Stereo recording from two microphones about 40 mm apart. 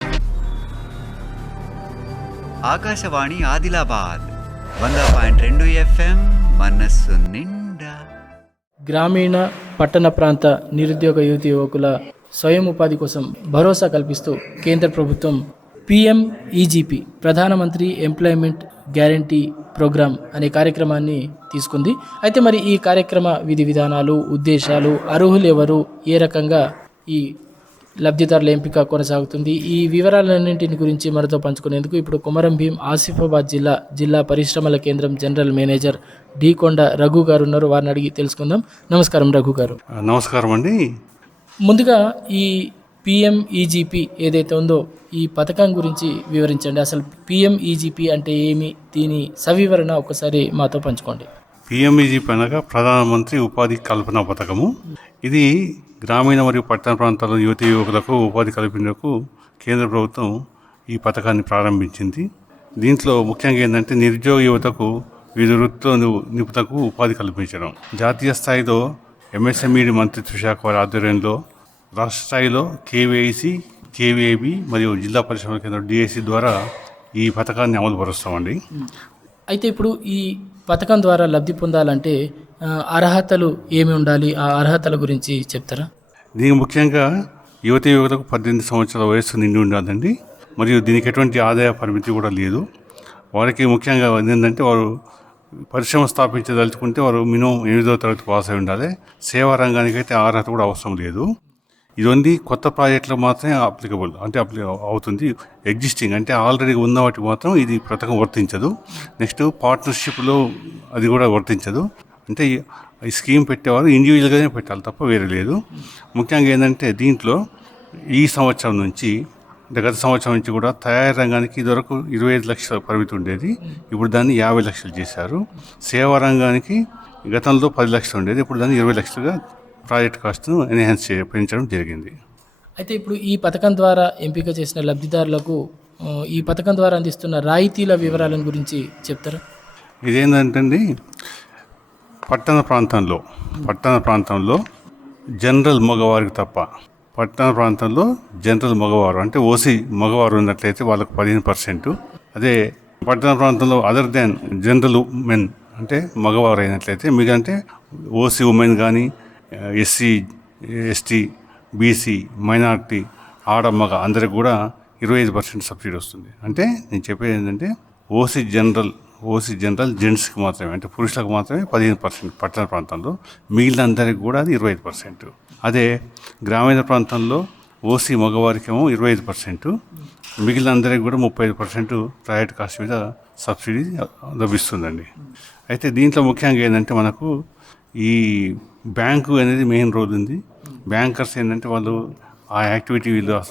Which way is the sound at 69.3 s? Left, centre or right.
Centre.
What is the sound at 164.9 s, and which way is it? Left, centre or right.
A man's voice, centre.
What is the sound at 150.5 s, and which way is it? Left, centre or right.
Speech, centre.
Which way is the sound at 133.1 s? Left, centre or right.
Centre.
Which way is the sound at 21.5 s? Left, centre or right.
Centre.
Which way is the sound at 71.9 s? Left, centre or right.
Centre.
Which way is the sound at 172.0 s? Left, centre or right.
Centre.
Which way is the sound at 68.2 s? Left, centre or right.
Centre.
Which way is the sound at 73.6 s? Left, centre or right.
Centre.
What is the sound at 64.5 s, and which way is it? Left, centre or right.
A man's voice, left.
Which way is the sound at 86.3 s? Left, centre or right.
Centre.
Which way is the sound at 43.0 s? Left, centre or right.
Centre.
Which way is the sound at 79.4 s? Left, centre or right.
Centre.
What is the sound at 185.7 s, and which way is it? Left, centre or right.
Speech, left.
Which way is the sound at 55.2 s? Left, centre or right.
Centre.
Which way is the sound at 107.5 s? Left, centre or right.
Centre.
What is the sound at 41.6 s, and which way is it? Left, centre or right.
Speech, centre.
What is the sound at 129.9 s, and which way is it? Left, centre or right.
A man's voice, centre.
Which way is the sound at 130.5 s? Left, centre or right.
Centre.